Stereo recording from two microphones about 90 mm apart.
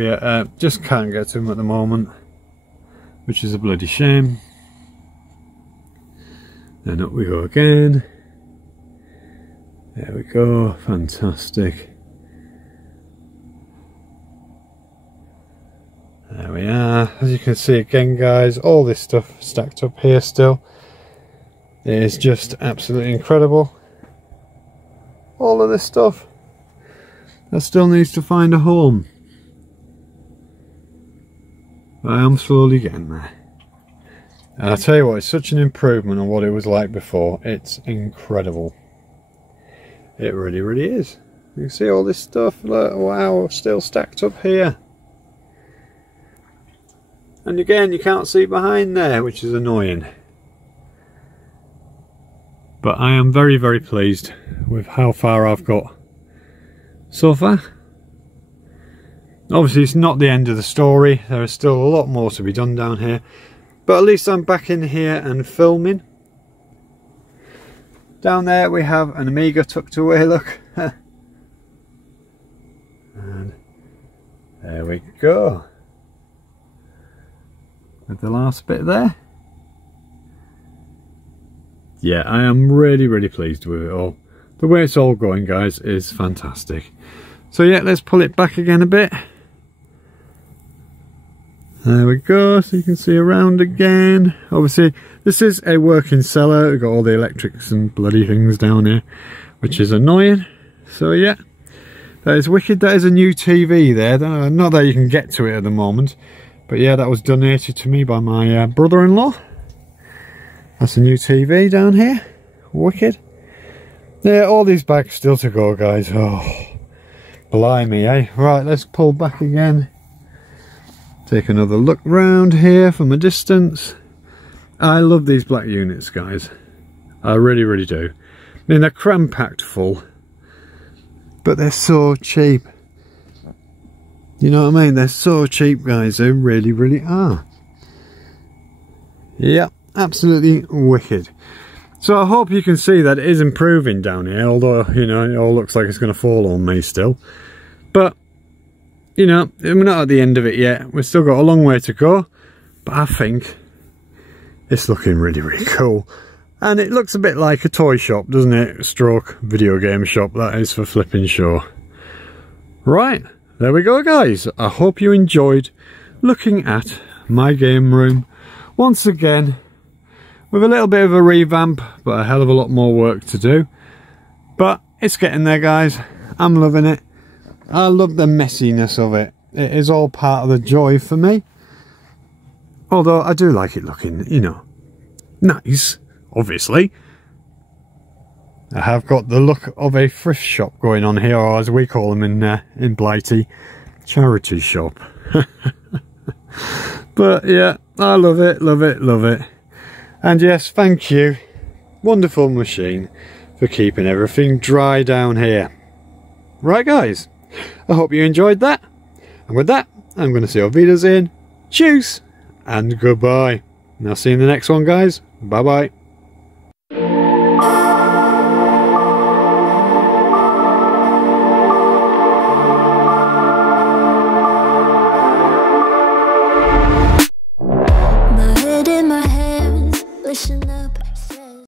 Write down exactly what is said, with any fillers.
Yeah, uh, just can't get to him at the moment, which is a bloody shame. And up we go again. There we go, fantastic. There we are. As you can see again, guys, all this stuff stacked up here still. It is just absolutely incredible. All of this stuff that still needs to find a home. But I am slowly getting there. And I tell you what, it's such an improvement on what it was like before. It's incredible. It really, really is. You can see all this stuff. Look, wow, still stacked up here. And again, you can't see behind there, which is annoying. But I am very, very pleased with how far I've got so far. Obviously, it's not the end of the story. There is still a lot more to be done down here. But at least I'm back in here and filming. Down there we have an Amiga tucked away, look. And there we go. With the last bit there. Yeah, I am really, really pleased with it all. The way it's all going, guys, is fantastic. So yeah, let's pull it back again a bit. There we go, so you can see around again. Obviously, this is a working cellar. We've got all the electrics and bloody things down here, which is annoying. So yeah, that is wicked. That is a new T V there. Not that you can get to it at the moment, but yeah, that was donated to me by my uh, brother-in-law. That's a new T V down here. Wicked. Yeah, all these bags still to go, guys. Oh, blimey, eh? Right, let's pull back again. Take another look round here from a distance. I love these black units, guys. I really, really do. I mean, they're cram-packed full, but they're so cheap. You know what I mean? They're so cheap, guys. They really, really are. Yep, absolutely wicked. So I hope you can see that it is improving down here, although, you know, it all looks like it's going to fall on me still. But you know, we're not at the end of it yet. We've still got a long way to go, but I think it's looking really, really cool. And it looks a bit like a toy shop, doesn't it? Stroke video game shop, that is for flipping sure. Right, there we go, guys. I hope you enjoyed looking at my game room once again, with a little bit of a revamp, but a hell of a lot more work to do. But it's getting there, guys. I'm loving it. I love the messiness of it. It is all part of the joy for me. Although I do like it looking, you know, nice, obviously. I have got the look of a thrift shop going on here, or as we call them in uh, in Blighty, charity shop. But yeah, I love it, love it, love it. And yes, thank you, wonderful machine, for keeping everything dry down here. Right, guys? I hope you enjoyed that, and with that I'm going to say auf Wiedersehen, tschüss and goodbye, and I'll see you in the next one, guys. Bye bye. My head in my hands, listen up.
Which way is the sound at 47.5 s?
10° right (ahead or behind).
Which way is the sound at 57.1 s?
5° right (ahead or behind).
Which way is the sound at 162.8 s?
35° left (ahead or behind).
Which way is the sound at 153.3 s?
35° right (ahead or behind).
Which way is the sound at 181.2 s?
55° right (ahead or behind).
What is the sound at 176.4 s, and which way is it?
Speech, 25° right (ahead or behind).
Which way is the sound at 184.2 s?
35° right (ahead or behind).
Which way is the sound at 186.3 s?
Centre (ahead or behind).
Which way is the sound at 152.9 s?
20° right (ahead or behind).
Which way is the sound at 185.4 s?
15° right (ahead or behind).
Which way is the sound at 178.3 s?
70° right (ahead or behind).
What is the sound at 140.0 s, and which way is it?
Speech, 60° right (ahead or behind).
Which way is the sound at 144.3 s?
60° right (ahead or behind).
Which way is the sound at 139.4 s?
45° right (ahead or behind).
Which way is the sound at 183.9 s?
55° right (ahead or behind).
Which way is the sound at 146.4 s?
35° right (ahead or behind).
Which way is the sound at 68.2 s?
30° left (ahead or behind).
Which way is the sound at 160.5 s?
5° right (ahead or behind).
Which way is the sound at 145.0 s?
40° right (ahead or behind).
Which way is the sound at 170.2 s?
10° left (ahead or behind).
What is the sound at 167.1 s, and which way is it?
Speech, 5° right (ahead or behind).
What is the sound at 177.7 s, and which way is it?
A man's voice, 60° right (ahead or behind).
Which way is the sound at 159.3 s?
25° right (ahead or behind).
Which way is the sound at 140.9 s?
30° right (ahead or behind).